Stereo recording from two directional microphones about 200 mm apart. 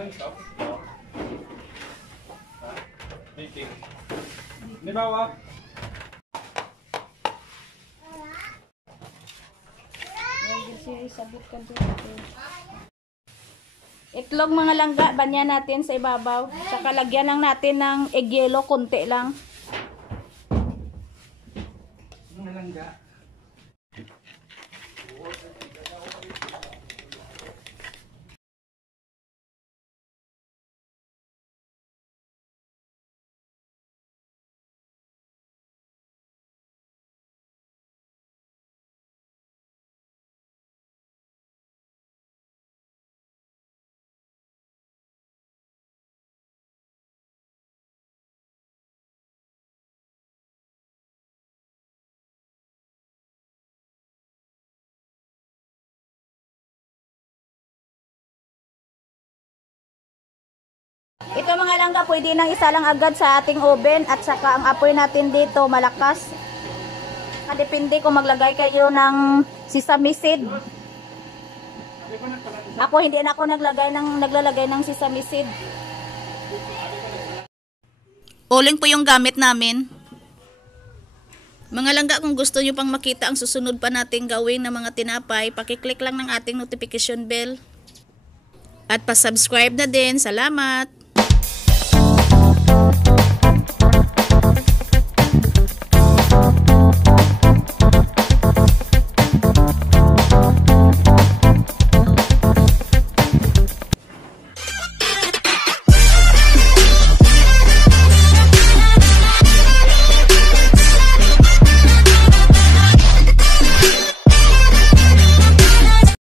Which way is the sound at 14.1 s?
25° left (ahead or behind).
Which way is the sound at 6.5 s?
Centre (ahead or behind).